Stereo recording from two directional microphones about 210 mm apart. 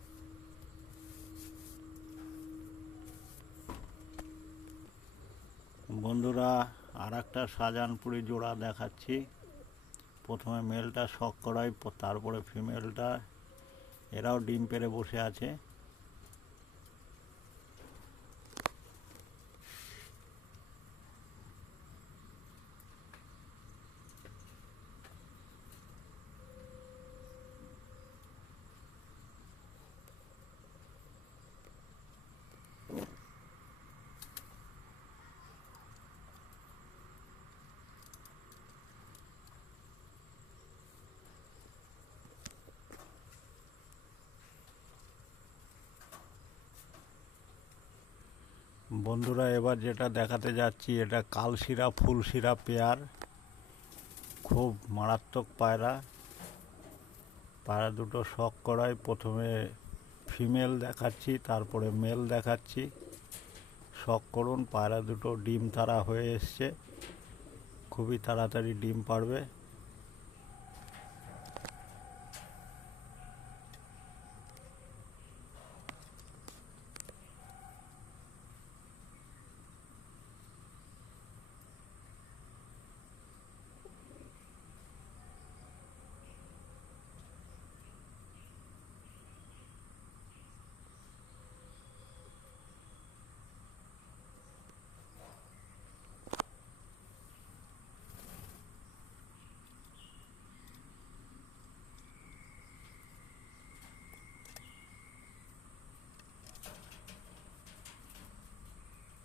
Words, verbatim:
বন্ধুরা আর একটা শাহজাহানপুরি জোড়া দেখাচ্ছি। প্রথমে মেলটা শক করাই, তারপরে ফিমেলটা। এরাও ডিম পেড়ে বসে আছে। বন্ধুরা এবার যেটা দেখাতে যাচ্ছি, এটা কালশিরা ফুলশিরা পেয়ার। খুব মারাত্মক পায়রা। পায়রা দুটো শক করায়। প্রথমে ফিমেল দেখাচ্ছি, তারপরে মেল দেখাচ্ছি। শক করুন, পায়রা দুটো ডিম তারা হয়ে এসছে। খুবই তাড়াতাড়ি ডিম পারবে।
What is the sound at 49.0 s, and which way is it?
A man's voice, 15° left (ahead or behind).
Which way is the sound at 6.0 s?
10° left (ahead or behind).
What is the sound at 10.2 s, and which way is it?
Speech, 15° left (ahead or behind).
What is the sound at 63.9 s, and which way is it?
A man's voice, 15° left (ahead or behind).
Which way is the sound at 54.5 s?
20° left (ahead or behind).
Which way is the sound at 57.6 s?
10° left (ahead or behind).